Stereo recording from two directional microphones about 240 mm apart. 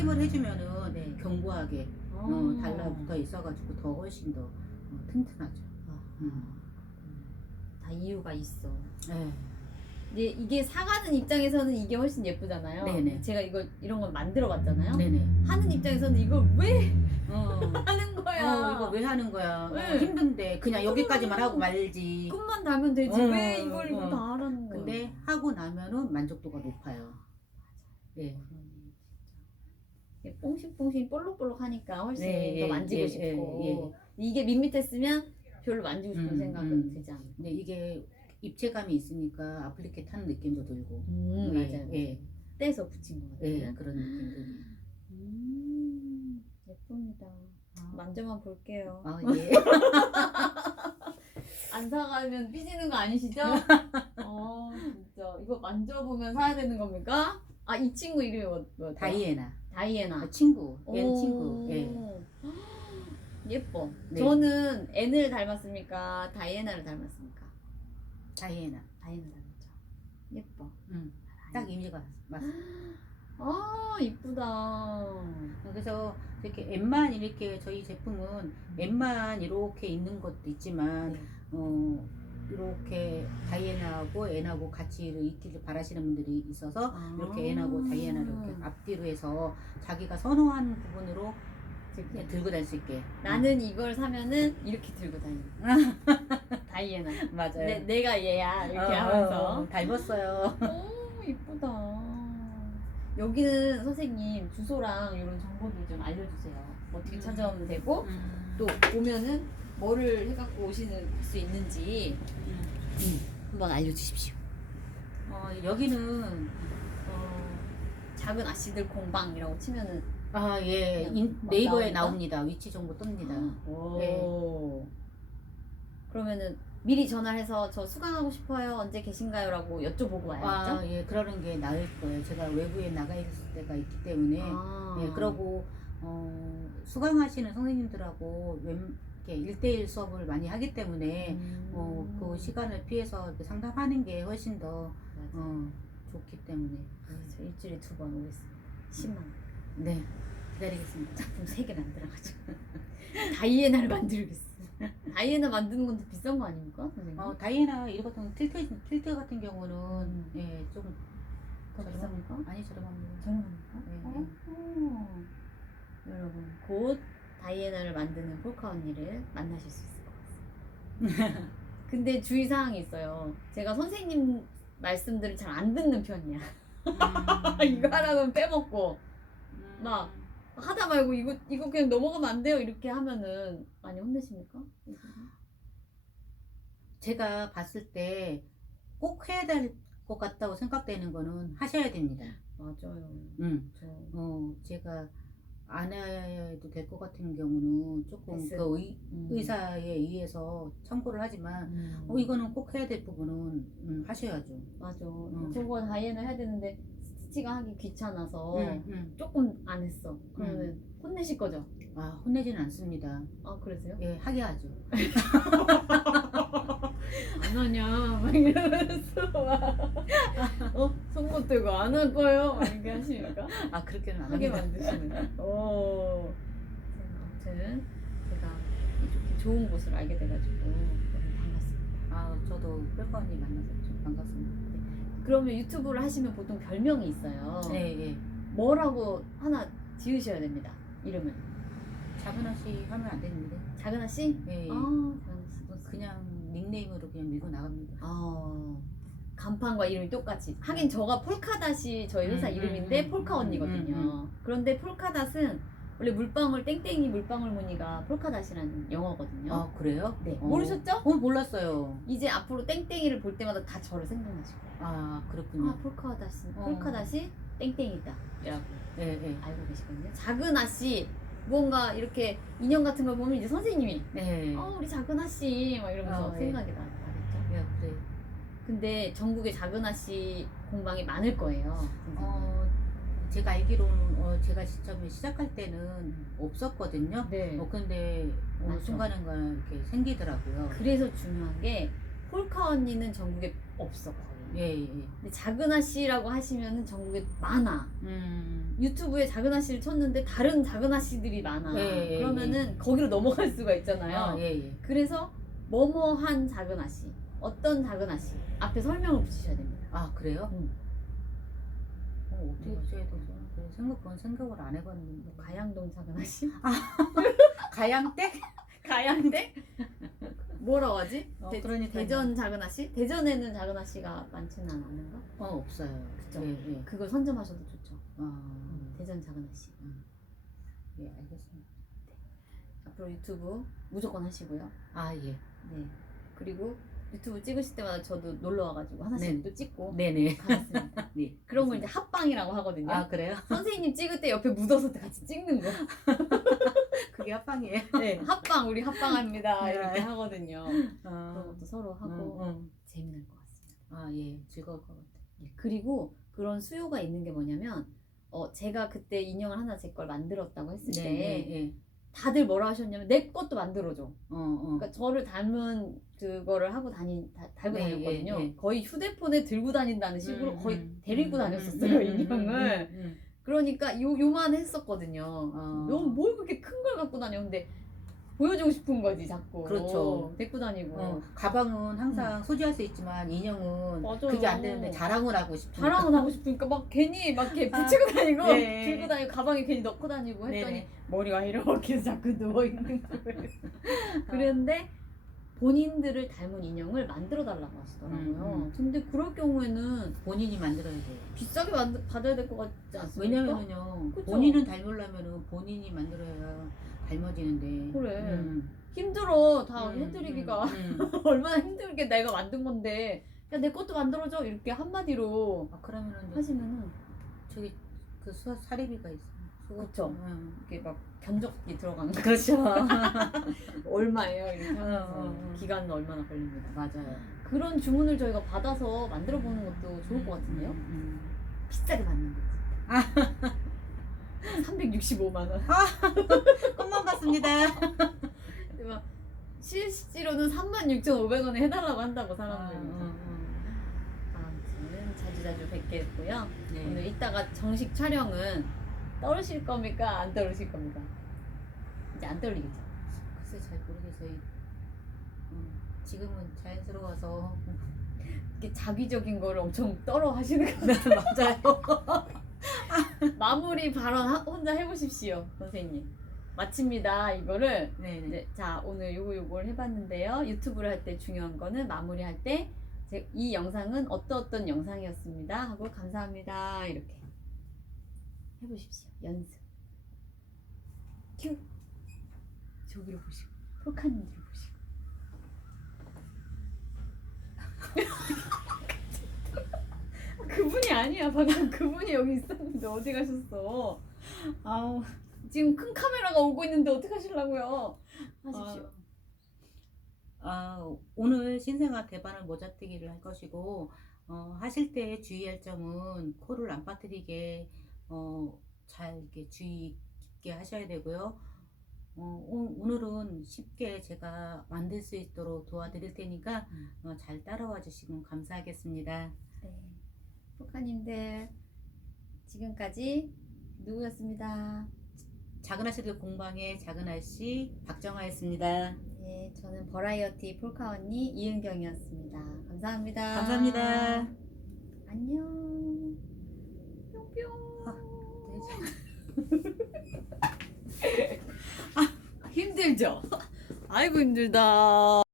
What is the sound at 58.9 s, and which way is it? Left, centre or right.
A woman's voice, centre.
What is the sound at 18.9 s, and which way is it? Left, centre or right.
A woman's voice, centre.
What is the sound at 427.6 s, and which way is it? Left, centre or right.
A woman's voice, centre.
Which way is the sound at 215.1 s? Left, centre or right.
Centre.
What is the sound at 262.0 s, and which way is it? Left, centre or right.
A woman's voice, centre.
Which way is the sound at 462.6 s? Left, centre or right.
Centre.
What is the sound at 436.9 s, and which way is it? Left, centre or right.
A woman's voice, centre.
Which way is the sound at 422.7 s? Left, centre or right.
Centre.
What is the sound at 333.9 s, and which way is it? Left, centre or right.
A woman's voice, centre.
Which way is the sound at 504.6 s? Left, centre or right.
Centre.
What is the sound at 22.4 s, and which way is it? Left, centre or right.
A woman's voice, centre.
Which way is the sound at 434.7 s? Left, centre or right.
Centre.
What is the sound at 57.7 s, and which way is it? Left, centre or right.
A woman's voice, centre.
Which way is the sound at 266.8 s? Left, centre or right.
Centre.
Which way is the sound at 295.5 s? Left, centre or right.
Centre.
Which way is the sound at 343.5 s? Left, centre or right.
Centre.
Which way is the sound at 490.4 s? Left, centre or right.
Centre.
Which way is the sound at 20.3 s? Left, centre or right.
Centre.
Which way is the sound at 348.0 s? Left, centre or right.
Centre.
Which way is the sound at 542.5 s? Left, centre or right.
Left.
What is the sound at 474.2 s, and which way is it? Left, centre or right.
A woman's voice, centre.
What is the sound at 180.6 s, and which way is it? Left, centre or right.
A woman's voice, centre.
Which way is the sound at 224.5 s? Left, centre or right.
Centre.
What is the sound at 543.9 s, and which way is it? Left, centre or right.
Speech, left.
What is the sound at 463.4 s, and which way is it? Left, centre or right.
Speech, centre.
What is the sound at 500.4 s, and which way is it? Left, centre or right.
A woman's voice, centre.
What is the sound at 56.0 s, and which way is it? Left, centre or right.
A woman's voice, centre.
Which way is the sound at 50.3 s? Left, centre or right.
Centre.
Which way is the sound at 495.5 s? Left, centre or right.
Centre.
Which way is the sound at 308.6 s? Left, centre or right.
Centre.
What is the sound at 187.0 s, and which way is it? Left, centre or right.
Speech, centre.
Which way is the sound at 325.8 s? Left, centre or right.
Centre.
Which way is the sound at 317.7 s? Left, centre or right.
Centre.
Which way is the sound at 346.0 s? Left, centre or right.
Centre.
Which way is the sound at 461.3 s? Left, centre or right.
Centre.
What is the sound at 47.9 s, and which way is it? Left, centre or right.
A woman's voice, centre.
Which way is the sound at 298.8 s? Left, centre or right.
Centre.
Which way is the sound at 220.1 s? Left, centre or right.
Centre.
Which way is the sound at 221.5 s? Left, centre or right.
Centre.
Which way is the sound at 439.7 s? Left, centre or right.
Centre.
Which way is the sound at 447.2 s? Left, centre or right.
Centre.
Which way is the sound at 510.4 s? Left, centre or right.
Centre.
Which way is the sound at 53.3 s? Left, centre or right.
Centre.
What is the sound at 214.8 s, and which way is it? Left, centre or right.
A woman's voice, centre.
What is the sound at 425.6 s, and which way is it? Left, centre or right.
A woman's voice, centre.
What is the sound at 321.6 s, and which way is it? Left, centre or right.
Speech, centre.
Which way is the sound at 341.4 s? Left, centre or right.
Centre.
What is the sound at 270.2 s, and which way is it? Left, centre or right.
A woman's voice, centre.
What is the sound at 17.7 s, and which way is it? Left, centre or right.
Music, centre.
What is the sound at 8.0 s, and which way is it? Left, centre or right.
A woman's voice, centre.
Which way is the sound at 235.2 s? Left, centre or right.
Centre.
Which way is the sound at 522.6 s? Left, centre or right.
Centre.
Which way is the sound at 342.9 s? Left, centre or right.
Centre.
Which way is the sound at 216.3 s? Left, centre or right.
Centre.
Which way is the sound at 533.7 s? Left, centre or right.
Centre.